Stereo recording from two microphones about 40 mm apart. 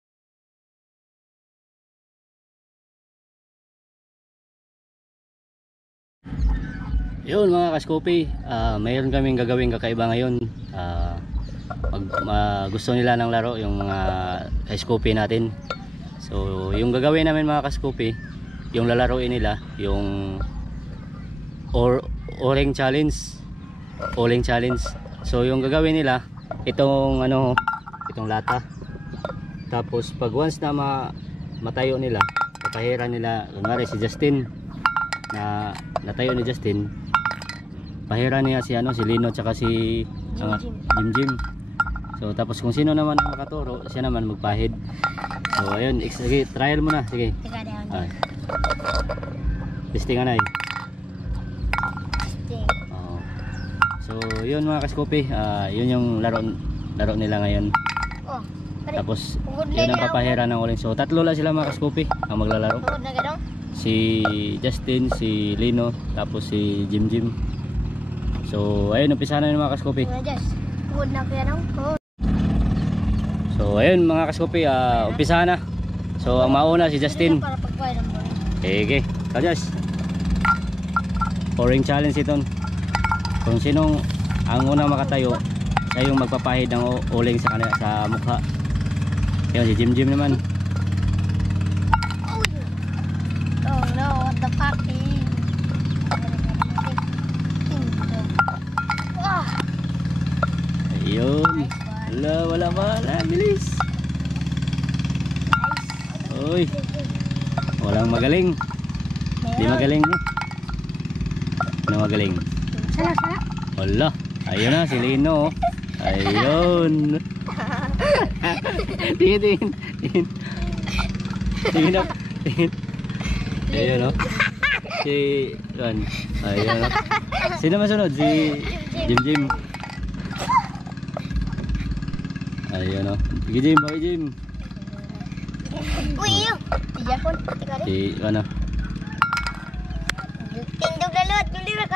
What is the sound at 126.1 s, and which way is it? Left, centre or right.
Speech, centre.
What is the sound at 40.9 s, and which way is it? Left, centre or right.
Speech, right.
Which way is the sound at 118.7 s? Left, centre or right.
Centre.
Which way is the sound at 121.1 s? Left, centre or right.
Centre.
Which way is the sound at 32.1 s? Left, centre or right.
Centre.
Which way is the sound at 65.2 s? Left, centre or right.
Right.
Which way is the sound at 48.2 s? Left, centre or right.
Centre.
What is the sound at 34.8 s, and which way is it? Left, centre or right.
Clink, centre.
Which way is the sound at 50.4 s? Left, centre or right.
Centre.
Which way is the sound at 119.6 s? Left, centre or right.
Right.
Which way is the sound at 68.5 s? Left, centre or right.
Right.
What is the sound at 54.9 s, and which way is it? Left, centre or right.
Speech, left.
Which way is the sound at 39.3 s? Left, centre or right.
Right.